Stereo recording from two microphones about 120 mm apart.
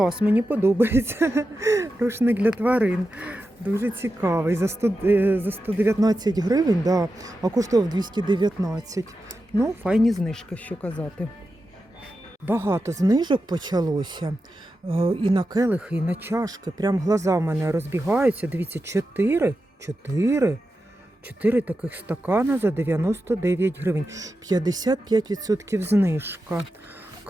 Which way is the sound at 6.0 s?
35° right (ahead or behind).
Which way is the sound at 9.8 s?
5° right (ahead or behind).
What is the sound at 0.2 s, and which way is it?
Speech, 15° right (ahead or behind).